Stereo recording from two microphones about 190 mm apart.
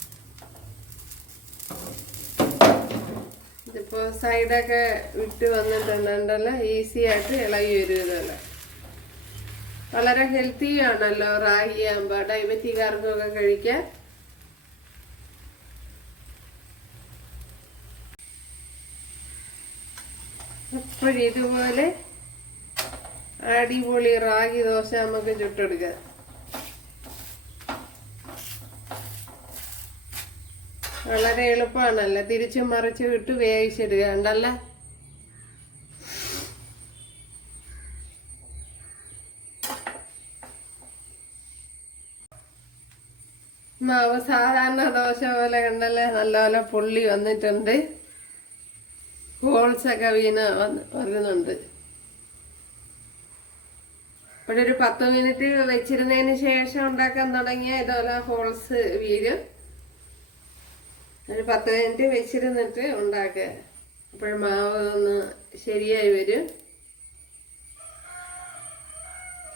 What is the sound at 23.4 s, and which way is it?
Speech, 50° left (ahead or behind).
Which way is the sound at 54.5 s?
60° left (ahead or behind).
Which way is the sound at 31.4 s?
45° left (ahead or behind).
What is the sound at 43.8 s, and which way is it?
Speech, 55° left (ahead or behind).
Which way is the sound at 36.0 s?
60° left (ahead or behind).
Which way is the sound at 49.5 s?
60° left (ahead or behind).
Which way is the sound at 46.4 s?
50° left (ahead or behind).